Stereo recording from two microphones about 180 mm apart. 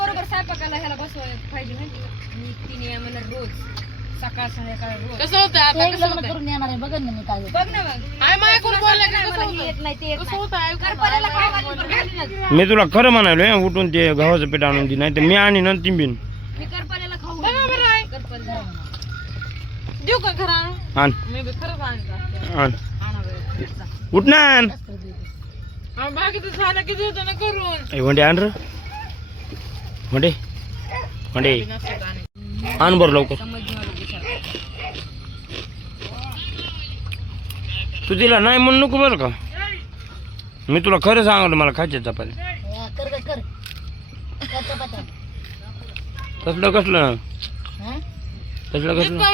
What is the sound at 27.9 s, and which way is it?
Speech, 5° left (ahead or behind).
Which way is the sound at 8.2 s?
70° left (ahead or behind).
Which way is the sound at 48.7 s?
10° right (ahead or behind).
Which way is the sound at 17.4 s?
60° left (ahead or behind).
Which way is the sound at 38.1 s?
15° right (ahead or behind).